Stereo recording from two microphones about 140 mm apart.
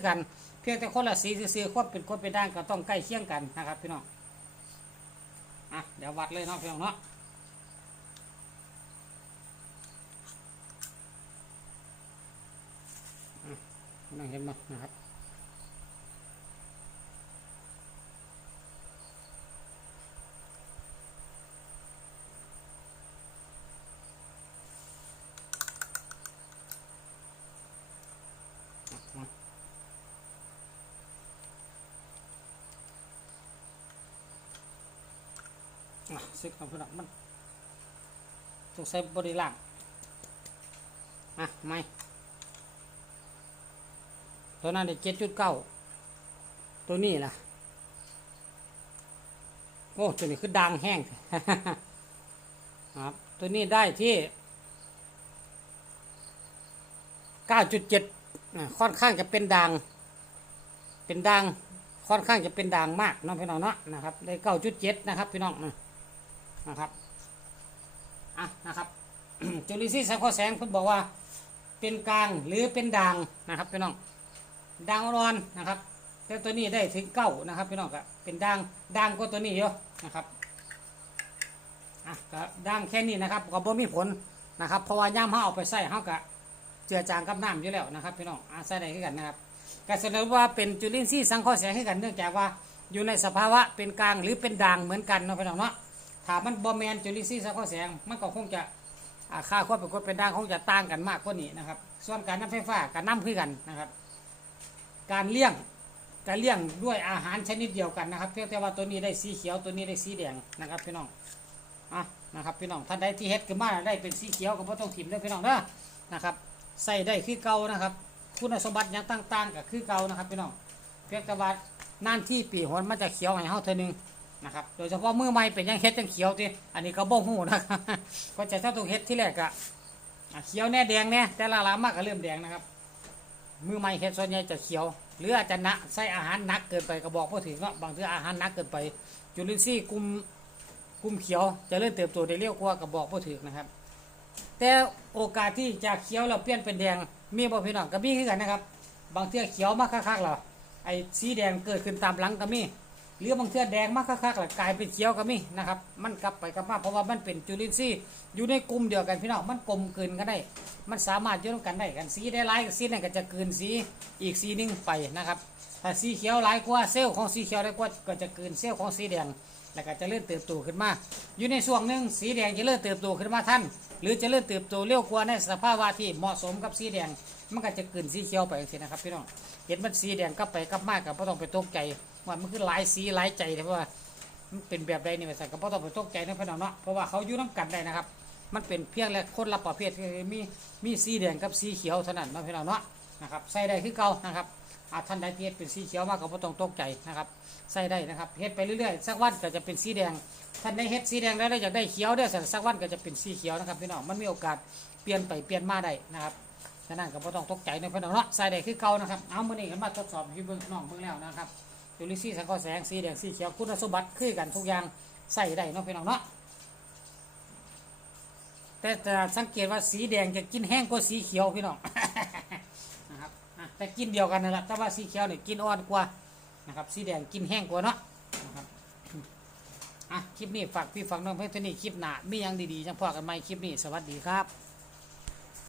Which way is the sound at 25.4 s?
10° left (ahead or behind).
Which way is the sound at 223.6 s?
5° left (ahead or behind).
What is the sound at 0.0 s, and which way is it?
Speech, 10° right (ahead or behind).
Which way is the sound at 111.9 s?
10° right (ahead or behind).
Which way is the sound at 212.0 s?
Centre (ahead or behind).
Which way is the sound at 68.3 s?
10° left (ahead or behind).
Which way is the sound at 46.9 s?
15° right (ahead or behind).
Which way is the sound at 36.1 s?
5° left (ahead or behind).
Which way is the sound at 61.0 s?
10° right (ahead or behind).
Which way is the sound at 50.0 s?
10° right (ahead or behind).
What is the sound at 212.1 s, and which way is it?
A woman's voice, 5° right (ahead or behind).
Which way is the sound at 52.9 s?
10° right (ahead or behind).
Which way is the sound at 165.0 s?
10° right (ahead or behind).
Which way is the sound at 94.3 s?
15° right (ahead or behind).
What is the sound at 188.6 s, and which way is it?
Speech, 10° right (ahead or behind).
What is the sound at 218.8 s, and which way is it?
A woman's voice, 10° right (ahead or behind).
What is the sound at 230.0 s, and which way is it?
A woman's voice, 5° right (ahead or behind).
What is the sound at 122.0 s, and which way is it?
Speech, 15° right (ahead or behind).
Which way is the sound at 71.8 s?
10° right (ahead or behind).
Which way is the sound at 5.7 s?
10° right (ahead or behind).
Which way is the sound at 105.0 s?
5° right (ahead or behind).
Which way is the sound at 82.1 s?
10° right (ahead or behind).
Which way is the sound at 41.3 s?
10° right (ahead or behind).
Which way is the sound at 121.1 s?
Centre (ahead or behind).